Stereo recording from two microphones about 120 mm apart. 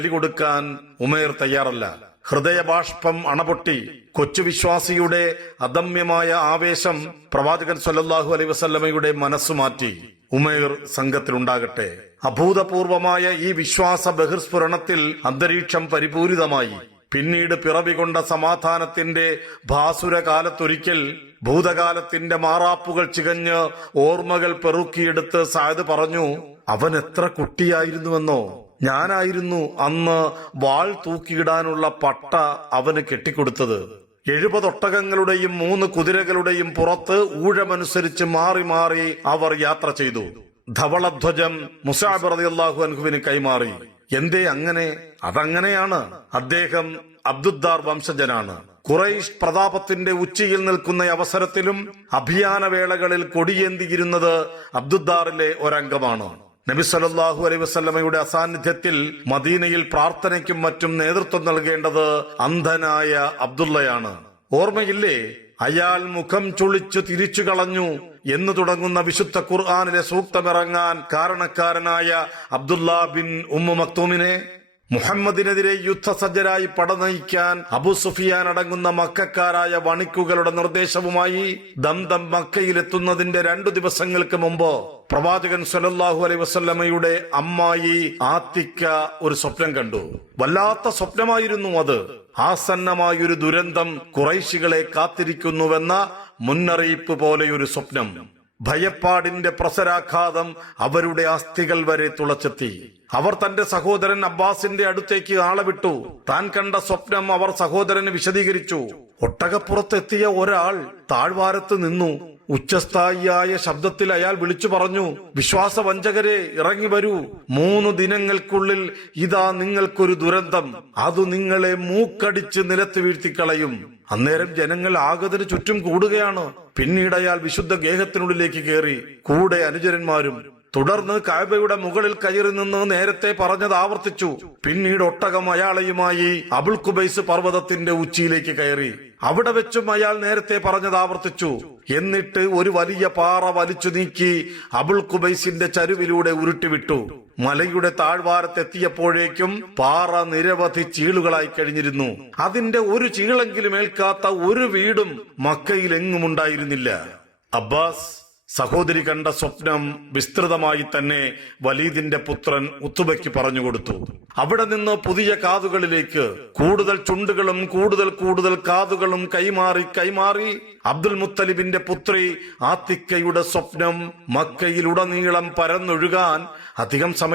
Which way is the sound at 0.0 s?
40° right (ahead or behind).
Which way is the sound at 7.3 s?
30° right (ahead or behind).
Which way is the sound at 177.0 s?
55° right (ahead or behind).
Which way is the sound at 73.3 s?
55° right (ahead or behind).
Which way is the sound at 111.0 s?
35° right (ahead or behind).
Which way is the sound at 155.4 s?
40° right (ahead or behind).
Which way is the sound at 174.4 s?
45° right (ahead or behind).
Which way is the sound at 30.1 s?
40° right (ahead or behind).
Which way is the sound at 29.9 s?
60° right (ahead or behind).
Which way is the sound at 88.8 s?
40° right (ahead or behind).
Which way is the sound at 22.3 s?
35° right (ahead or behind).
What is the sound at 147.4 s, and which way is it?
A man's voice, 35° right (ahead or behind).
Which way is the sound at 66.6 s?
40° right (ahead or behind).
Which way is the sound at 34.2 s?
30° right (ahead or behind).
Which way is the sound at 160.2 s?
45° right (ahead or behind).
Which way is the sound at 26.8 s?
35° right (ahead or behind).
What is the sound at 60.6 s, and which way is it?
A man's voice, 50° right (ahead or behind).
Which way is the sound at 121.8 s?
60° right (ahead or behind).